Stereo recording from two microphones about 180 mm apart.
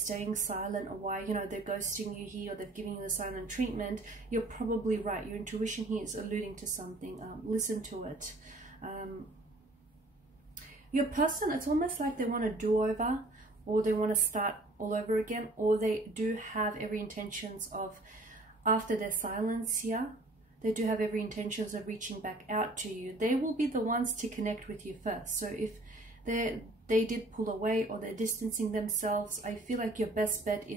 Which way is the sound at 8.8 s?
45° right (ahead or behind).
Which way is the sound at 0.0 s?
45° right (ahead or behind).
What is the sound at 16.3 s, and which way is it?
A woman's voice, 45° right (ahead or behind).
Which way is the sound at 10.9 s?
50° right (ahead or behind).